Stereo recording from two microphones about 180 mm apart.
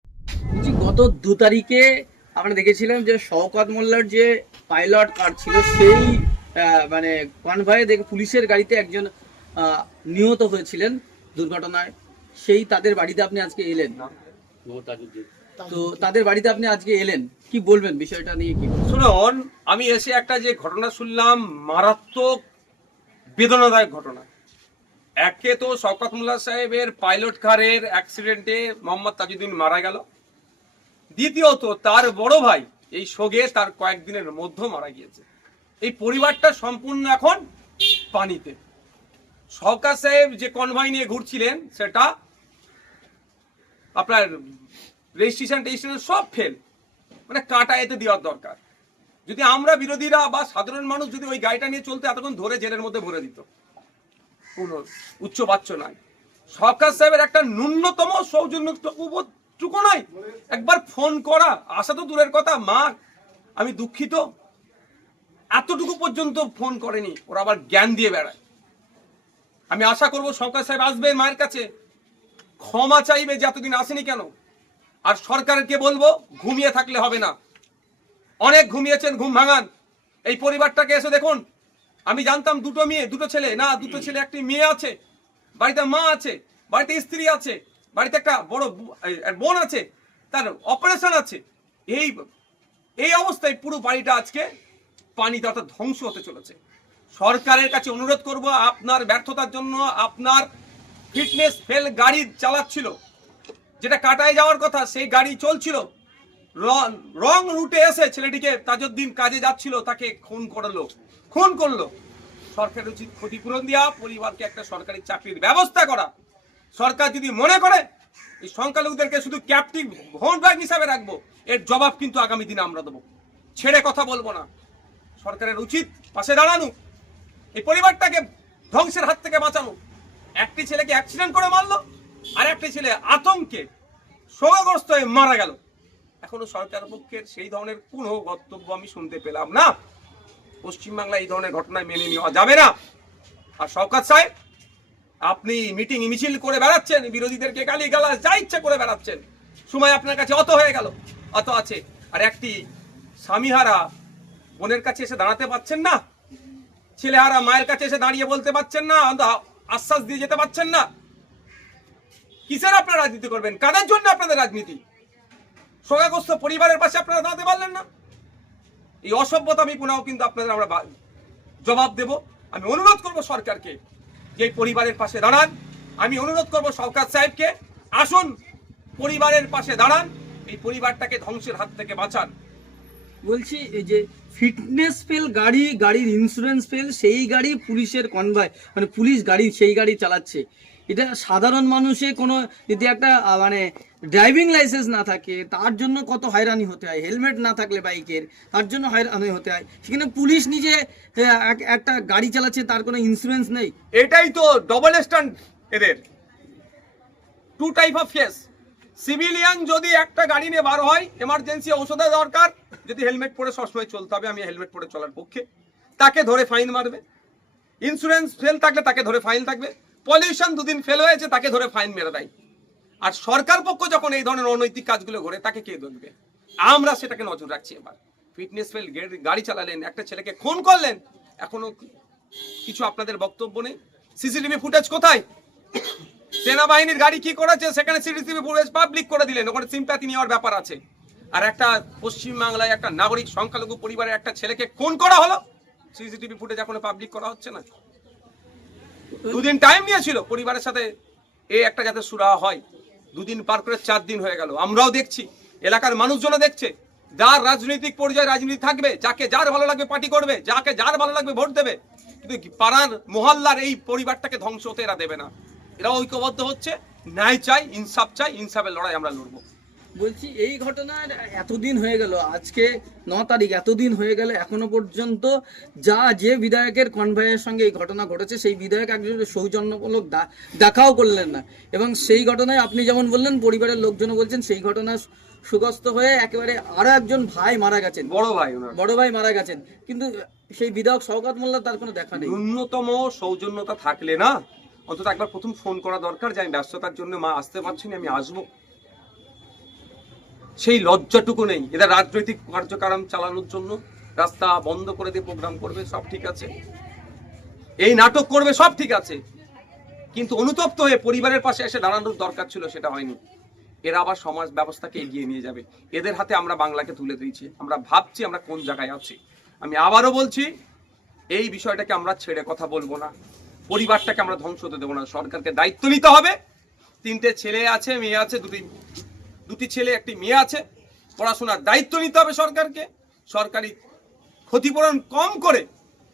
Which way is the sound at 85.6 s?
25° left (ahead or behind).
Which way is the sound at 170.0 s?
5° left (ahead or behind).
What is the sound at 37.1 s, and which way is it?
A man's voice, 25° left (ahead or behind).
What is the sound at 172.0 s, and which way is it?
A man's voice, 25° left (ahead or behind).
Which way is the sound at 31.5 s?
25° left (ahead or behind).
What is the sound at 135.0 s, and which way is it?
Speech, 5° left (ahead or behind).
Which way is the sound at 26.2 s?
30° left (ahead or behind).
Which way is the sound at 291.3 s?
70° right (ahead or behind).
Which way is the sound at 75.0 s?
25° left (ahead or behind).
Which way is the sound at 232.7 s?
Centre (ahead or behind).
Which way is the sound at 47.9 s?
25° left (ahead or behind).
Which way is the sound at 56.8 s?
25° left (ahead or behind).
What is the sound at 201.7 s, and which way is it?
A man's voice, 65° right (ahead or behind).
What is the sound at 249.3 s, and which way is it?
A man's voice, 5° left (ahead or behind).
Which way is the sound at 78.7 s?
5° left (ahead or behind).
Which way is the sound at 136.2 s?
20° left (ahead or behind).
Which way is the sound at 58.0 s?
25° left (ahead or behind).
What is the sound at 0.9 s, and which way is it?
A man's voice, 70° right (ahead or behind).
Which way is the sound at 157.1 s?
20° left (ahead or behind).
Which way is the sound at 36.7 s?
5° left (ahead or behind).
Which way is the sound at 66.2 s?
25° left (ahead or behind).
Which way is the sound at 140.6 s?
5° left (ahead or behind).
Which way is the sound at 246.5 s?
5° left (ahead or behind).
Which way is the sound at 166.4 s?
5° left (ahead or behind).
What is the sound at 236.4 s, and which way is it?
A man's voice, 5° left (ahead or behind).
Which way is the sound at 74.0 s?
5° left (ahead or behind).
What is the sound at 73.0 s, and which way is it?
A man's voice, 25° left (ahead or behind).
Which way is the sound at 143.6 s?
5° left (ahead or behind).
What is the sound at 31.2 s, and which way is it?
Speech, 5° left (ahead or behind).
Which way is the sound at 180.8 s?
5° left (ahead or behind).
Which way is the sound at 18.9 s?
25° left (ahead or behind).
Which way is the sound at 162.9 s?
5° left (ahead or behind).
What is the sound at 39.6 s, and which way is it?
A man's voice, 20° left (ahead or behind).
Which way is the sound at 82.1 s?
25° left (ahead or behind).